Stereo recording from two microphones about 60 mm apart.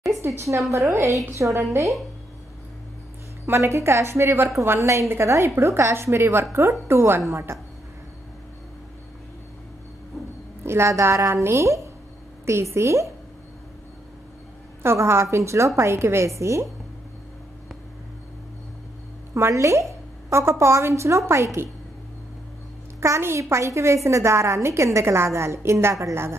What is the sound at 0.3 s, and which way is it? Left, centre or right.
A woman's voice, right.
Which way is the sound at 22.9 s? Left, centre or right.
Right.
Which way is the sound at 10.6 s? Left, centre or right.
Right.